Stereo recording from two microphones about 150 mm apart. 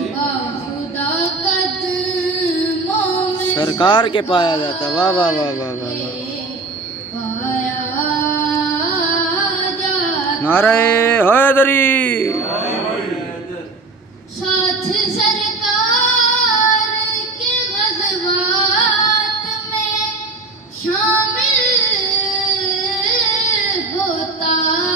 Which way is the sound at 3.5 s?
30° left (ahead or behind).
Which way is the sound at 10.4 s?
15° left (ahead or behind).